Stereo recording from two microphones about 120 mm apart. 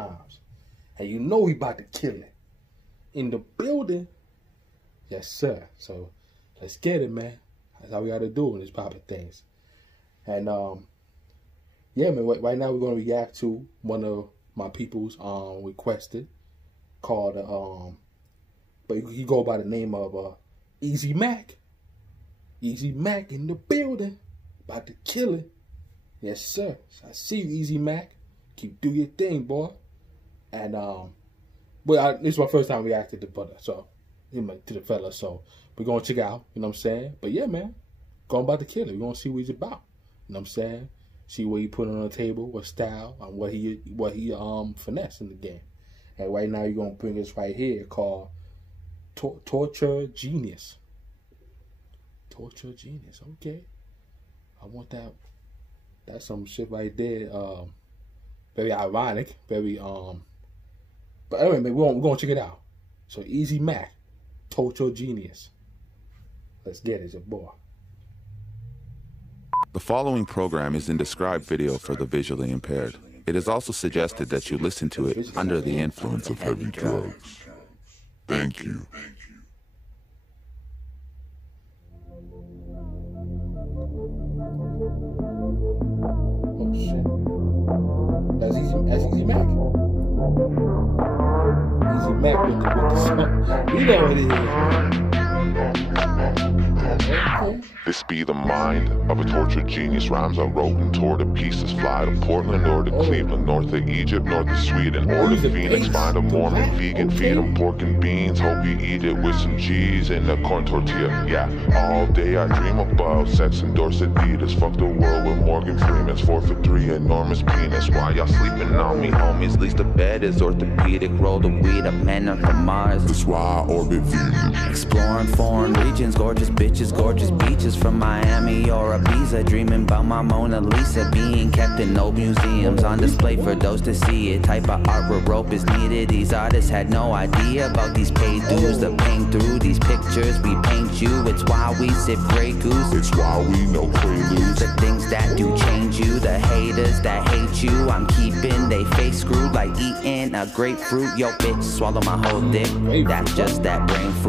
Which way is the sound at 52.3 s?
35° right (ahead or behind).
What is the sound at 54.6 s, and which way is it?
Speech, 35° right (ahead or behind).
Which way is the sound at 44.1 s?
35° right (ahead or behind).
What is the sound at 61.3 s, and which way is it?
Speech, 30° right (ahead or behind).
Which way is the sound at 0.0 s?
25° right (ahead or behind).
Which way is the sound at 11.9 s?
30° right (ahead or behind).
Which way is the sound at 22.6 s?
40° right (ahead or behind).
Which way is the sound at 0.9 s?
40° right (ahead or behind).